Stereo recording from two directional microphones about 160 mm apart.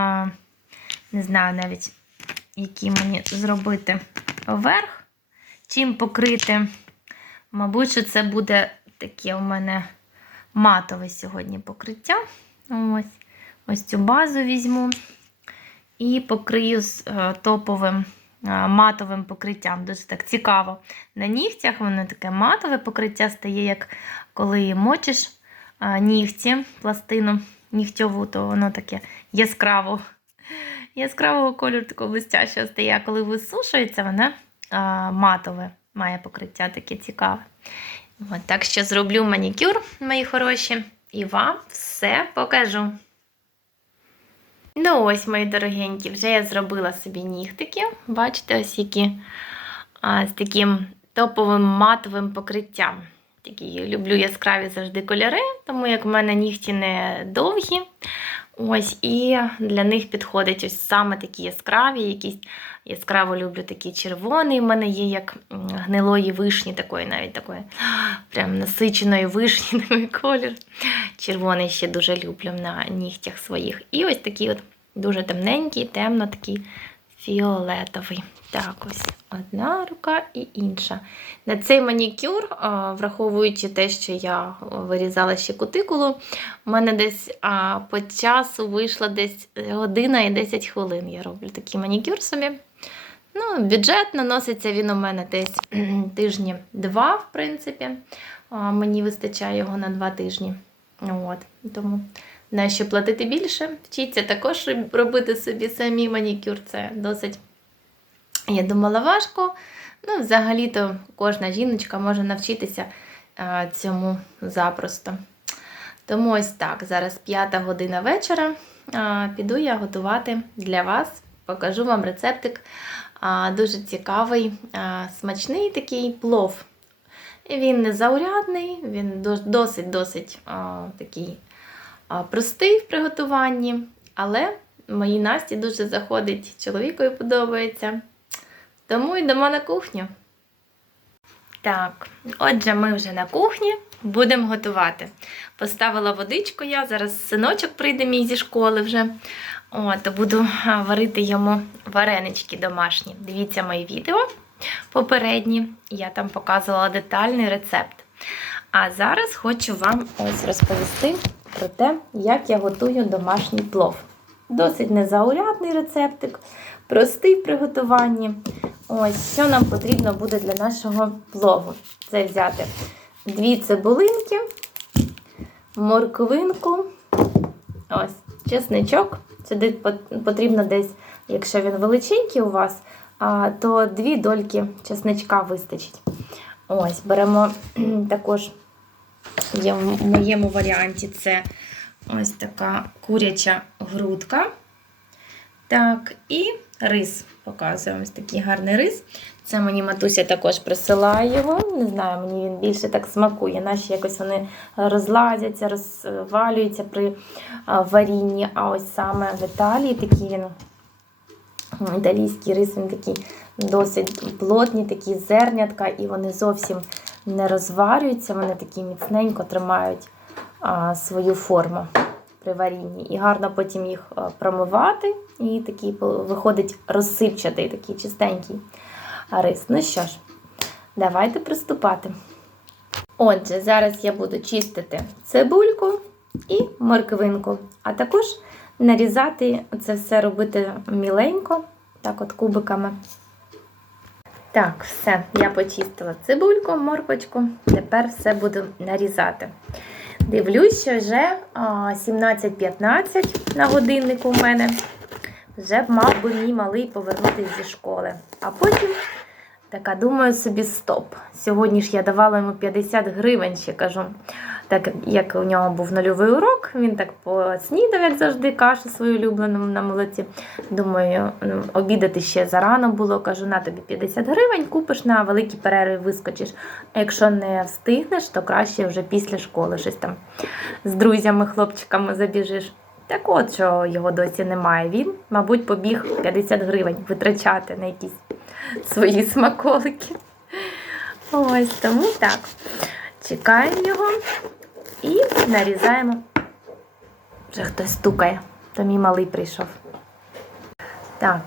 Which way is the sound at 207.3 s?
15° right (ahead or behind).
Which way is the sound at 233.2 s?
10° right (ahead or behind).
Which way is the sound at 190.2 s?
20° right (ahead or behind).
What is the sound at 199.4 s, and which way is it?
A woman's voice, 20° right (ahead or behind).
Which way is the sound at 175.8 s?
15° right (ahead or behind).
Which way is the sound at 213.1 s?
Centre (ahead or behind).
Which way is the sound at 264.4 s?
5° right (ahead or behind).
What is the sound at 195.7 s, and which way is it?
Speech, 50° right (ahead or behind).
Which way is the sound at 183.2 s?
15° right (ahead or behind).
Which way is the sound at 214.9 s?
15° right (ahead or behind).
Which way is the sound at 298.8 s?
5° right (ahead or behind).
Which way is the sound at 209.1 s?
5° right (ahead or behind).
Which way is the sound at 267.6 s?
5° right (ahead or behind).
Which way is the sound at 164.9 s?
15° right (ahead or behind).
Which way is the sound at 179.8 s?
15° right (ahead or behind).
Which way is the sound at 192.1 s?
50° right (ahead or behind).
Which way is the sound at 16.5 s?
10° left (ahead or behind).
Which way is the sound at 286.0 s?
15° left (ahead or behind).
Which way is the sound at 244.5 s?
Centre (ahead or behind).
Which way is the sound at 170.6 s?
10° right (ahead or behind).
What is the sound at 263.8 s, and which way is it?
Speech, 5° left (ahead or behind).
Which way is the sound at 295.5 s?
5° right (ahead or behind).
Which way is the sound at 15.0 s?
10° left (ahead or behind).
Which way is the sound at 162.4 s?
15° right (ahead or behind).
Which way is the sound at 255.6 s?
5° right (ahead or behind).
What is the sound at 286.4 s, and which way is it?
Speech, 5° right (ahead or behind).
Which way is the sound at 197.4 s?
50° right (ahead or behind).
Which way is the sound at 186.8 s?
10° right (ahead or behind).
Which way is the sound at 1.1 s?
15° left (ahead or behind).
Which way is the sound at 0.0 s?
15° left (ahead or behind).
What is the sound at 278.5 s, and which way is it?
Speech, 10° right (ahead or behind).